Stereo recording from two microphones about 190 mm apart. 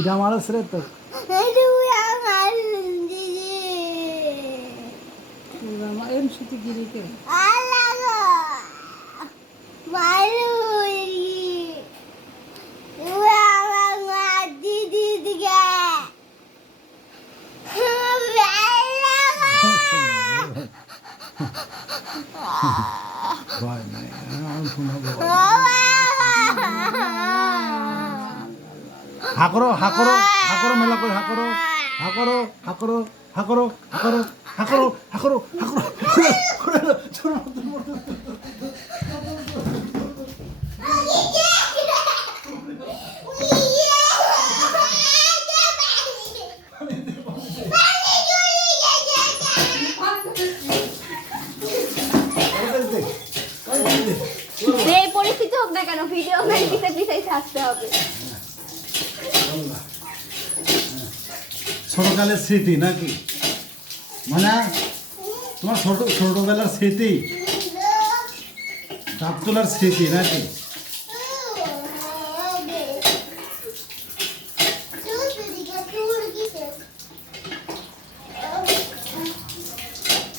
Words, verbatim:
उद्या माळस रे तर em situ gini ke alaga malu wa wa ngadi di diga Vay ne ya şuna bak hakoro hakoro hakoro mela koi hakoro hakoro hakoro hakoro hakoro hakoro hakoro hakoro এই পরিস্থিতি হোক না কেন video গান পিছে পিছে থাকতে হবে ছোটকালের স্মৃতি নাকি মানে তোমার ছোট ছোটবেলার স্মৃতি দাঁত তোলার স্মৃতি নাকি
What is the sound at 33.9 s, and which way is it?
Speech, 5° left (ahead or behind).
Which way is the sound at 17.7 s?
5° left (ahead or behind).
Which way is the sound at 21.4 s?
Centre (ahead or behind).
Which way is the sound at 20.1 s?
10° right (ahead or behind).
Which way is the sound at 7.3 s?
15° left (ahead or behind).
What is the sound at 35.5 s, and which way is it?
A child's voice, 15° right (ahead or behind).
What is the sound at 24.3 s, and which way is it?
Speech, 5° left (ahead or behind).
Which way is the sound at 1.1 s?
15° left (ahead or behind).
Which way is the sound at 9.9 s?
10° left (ahead or behind).